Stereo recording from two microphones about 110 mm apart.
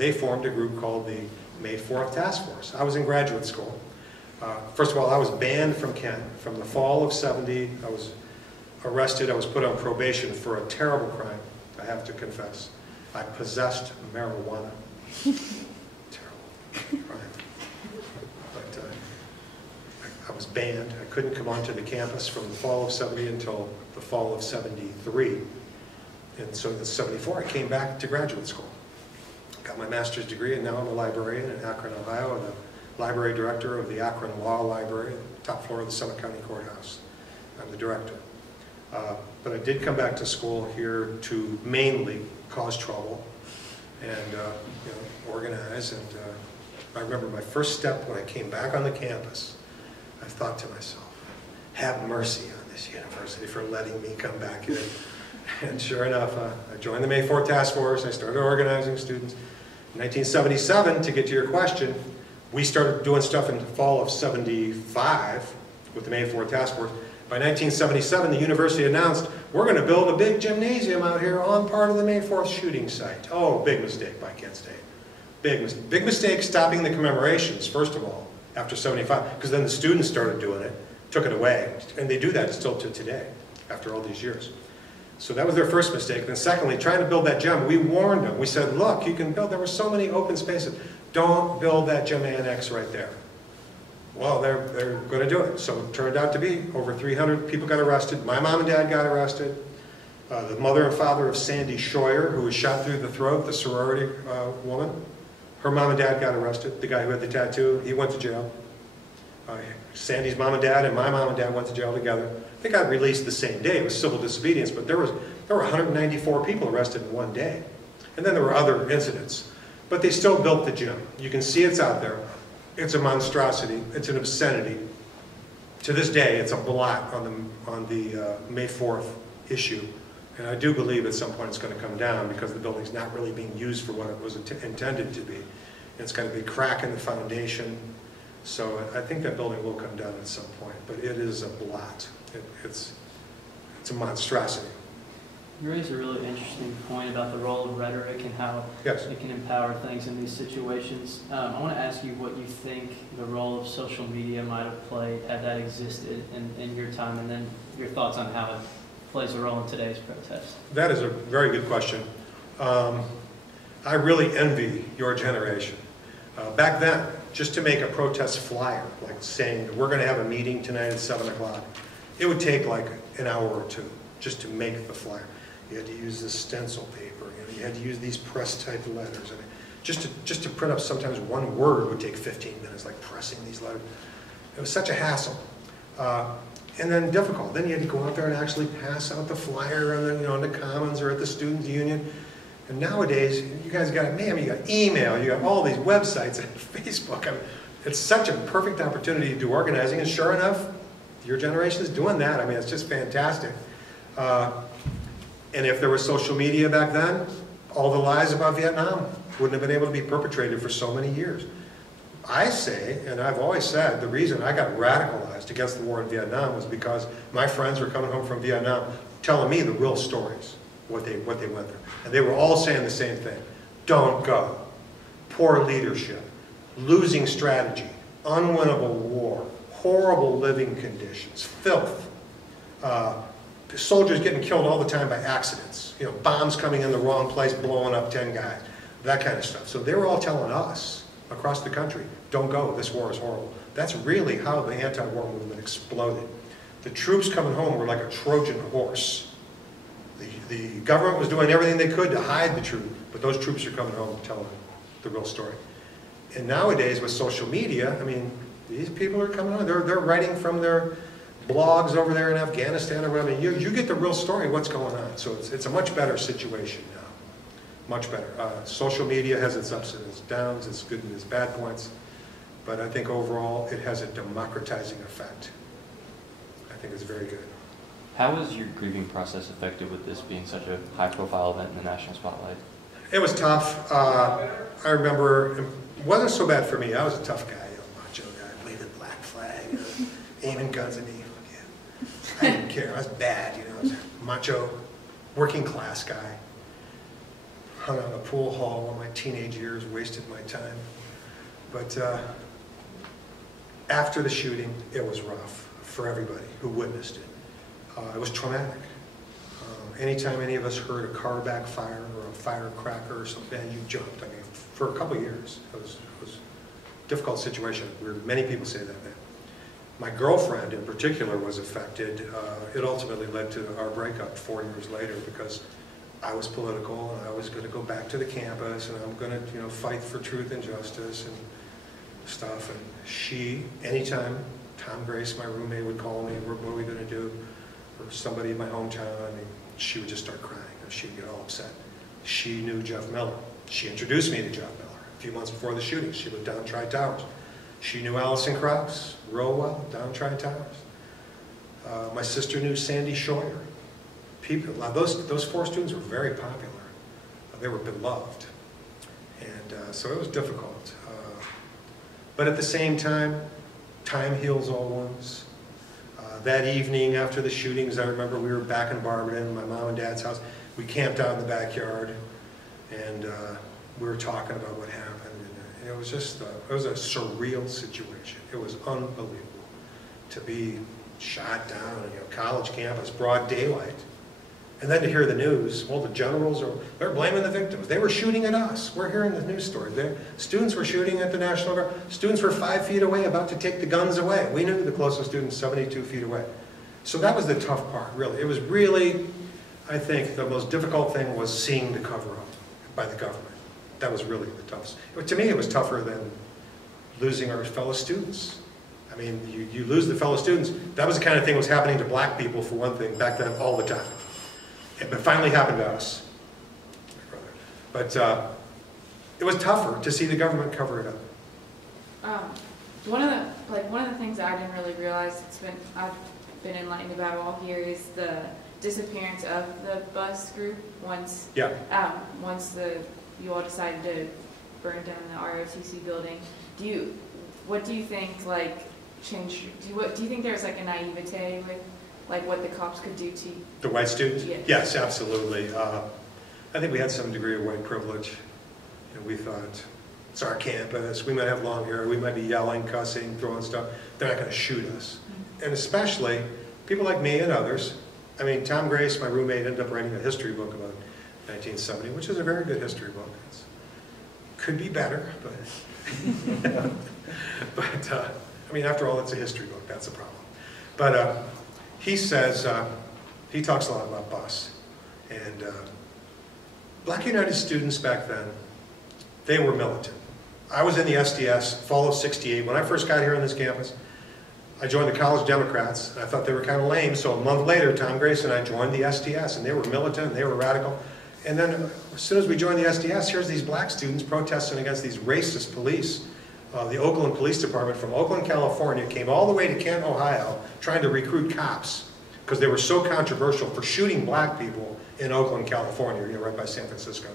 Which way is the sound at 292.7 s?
5° left (ahead or behind).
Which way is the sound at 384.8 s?
5° left (ahead or behind).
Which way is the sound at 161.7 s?
5° left (ahead or behind).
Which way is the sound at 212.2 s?
5° left (ahead or behind).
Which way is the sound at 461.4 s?
5° left (ahead or behind).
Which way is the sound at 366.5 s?
5° left (ahead or behind).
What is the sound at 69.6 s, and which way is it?
Speech, 5° left (ahead or behind).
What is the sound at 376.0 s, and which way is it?
A man's voice, 5° left (ahead or behind).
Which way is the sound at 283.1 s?
5° left (ahead or behind).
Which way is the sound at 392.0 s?
5° left (ahead or behind).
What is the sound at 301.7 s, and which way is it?
A man's voice, 10° left (ahead or behind).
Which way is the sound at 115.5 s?
5° left (ahead or behind).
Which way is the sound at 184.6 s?
5° left (ahead or behind).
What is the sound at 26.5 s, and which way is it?
Speech, 5° left (ahead or behind).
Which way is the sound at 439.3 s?
35° right (ahead or behind).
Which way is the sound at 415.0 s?
5° left (ahead or behind).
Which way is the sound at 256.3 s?
5° left (ahead or behind).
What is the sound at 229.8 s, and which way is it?
A woman's voice, 5° left (ahead or behind).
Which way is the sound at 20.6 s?
5° left (ahead or behind).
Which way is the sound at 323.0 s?
5° left (ahead or behind).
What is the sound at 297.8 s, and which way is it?
A man's voice, 5° left (ahead or behind).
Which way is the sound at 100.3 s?
5° left (ahead or behind).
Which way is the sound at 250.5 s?
5° left (ahead or behind).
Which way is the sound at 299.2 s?
5° left (ahead or behind).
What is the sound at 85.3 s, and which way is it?
Speech, 5° left (ahead or behind).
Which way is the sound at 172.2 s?
5° left (ahead or behind).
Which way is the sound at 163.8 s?
5° left (ahead or behind).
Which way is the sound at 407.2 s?
5° left (ahead or behind).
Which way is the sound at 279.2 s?
60° right (ahead or behind).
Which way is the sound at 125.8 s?
5° left (ahead or behind).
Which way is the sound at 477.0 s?
5° left (ahead or behind).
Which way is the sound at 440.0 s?
45° right (ahead or behind).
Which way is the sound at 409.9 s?
5° left (ahead or behind).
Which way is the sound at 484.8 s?
5° left (ahead or behind).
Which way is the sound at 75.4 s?
5° left (ahead or behind).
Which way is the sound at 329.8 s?
5° left (ahead or behind).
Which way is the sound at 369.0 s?
5° left (ahead or behind).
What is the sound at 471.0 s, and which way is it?
Speech, 5° left (ahead or behind).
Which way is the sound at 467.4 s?
5° left (ahead or behind).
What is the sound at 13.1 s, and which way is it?
A man's voice, 5° left (ahead or behind).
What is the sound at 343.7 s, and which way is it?
A man's voice, 5° left (ahead or behind).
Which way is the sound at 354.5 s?
5° left (ahead or behind).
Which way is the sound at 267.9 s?
5° left (ahead or behind).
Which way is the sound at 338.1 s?
5° left (ahead or behind).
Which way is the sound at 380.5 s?
5° left (ahead or behind).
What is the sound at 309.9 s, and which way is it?
A man's voice, 5° left (ahead or behind).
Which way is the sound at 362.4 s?
5° left (ahead or behind).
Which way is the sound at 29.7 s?
5° left (ahead or behind).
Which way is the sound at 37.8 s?
10° left (ahead or behind).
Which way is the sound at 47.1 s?
10° left (ahead or behind).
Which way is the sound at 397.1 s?
5° left (ahead or behind).